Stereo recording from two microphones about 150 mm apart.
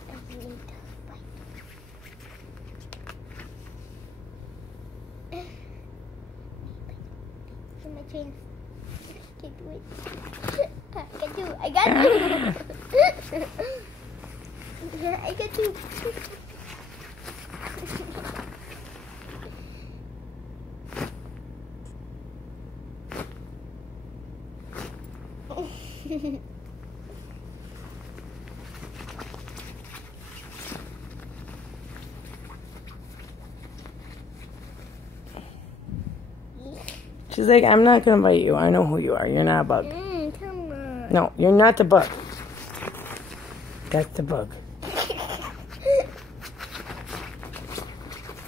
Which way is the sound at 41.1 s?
25° left (ahead or behind).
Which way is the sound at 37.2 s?
45° left (ahead or behind).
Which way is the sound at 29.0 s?
Centre (ahead or behind).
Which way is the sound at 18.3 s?
Centre (ahead or behind).